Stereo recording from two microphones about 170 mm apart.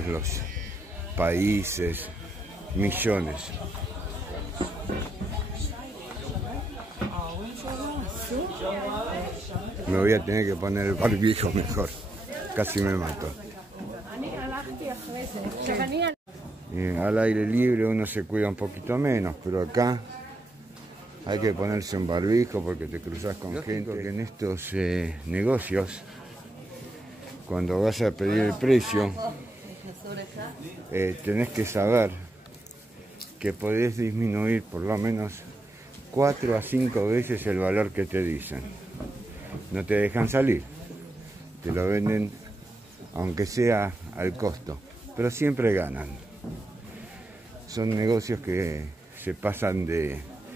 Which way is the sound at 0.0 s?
15° right (ahead or behind).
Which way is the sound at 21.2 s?
25° right (ahead or behind).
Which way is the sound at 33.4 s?
5° right (ahead or behind).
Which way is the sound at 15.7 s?
70° right (ahead or behind).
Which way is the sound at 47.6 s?
20° right (ahead or behind).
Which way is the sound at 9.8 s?
15° right (ahead or behind).